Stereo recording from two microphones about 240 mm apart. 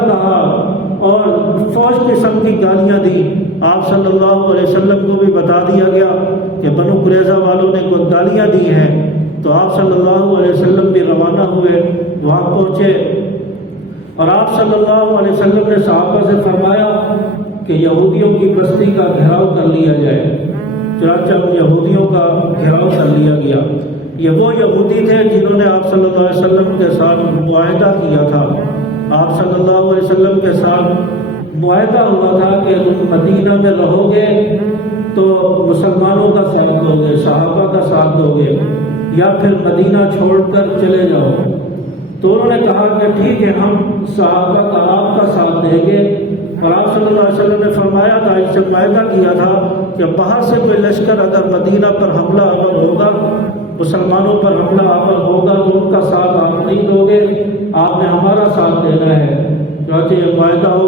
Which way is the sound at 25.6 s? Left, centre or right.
Left.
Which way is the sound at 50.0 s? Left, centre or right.
Left.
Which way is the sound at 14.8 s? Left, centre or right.
Left.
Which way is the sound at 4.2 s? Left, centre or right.
Left.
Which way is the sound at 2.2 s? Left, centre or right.
Left.